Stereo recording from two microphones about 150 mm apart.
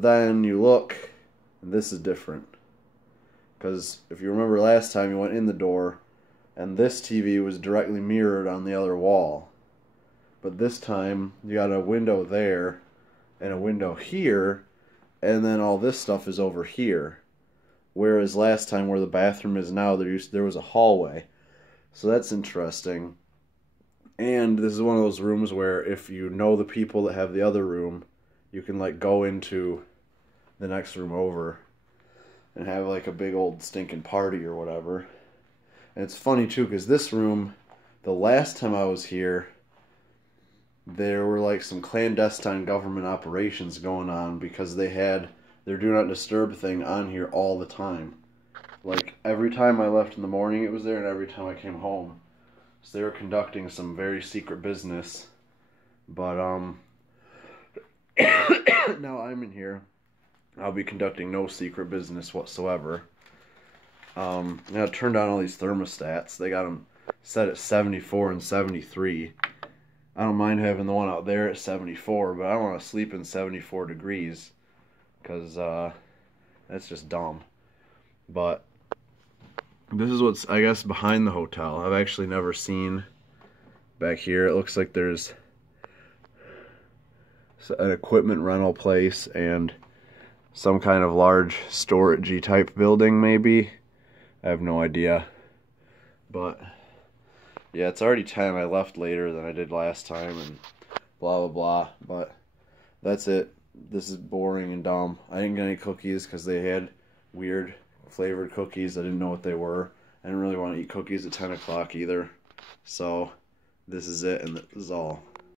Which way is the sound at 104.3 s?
30° left (ahead or behind).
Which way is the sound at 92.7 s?
20° left (ahead or behind).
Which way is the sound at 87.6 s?
30° left (ahead or behind).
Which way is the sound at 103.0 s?
15° left (ahead or behind).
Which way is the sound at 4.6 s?
25° left (ahead or behind).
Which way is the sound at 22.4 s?
10° left (ahead or behind).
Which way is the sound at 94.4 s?
15° right (ahead or behind).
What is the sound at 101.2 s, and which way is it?
Speech, 30° left (ahead or behind).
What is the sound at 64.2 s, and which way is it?
Speech, 5° left (ahead or behind).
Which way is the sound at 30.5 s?
10° left (ahead or behind).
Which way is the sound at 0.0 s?
15° left (ahead or behind).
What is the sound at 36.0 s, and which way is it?
Speech, 20° left (ahead or behind).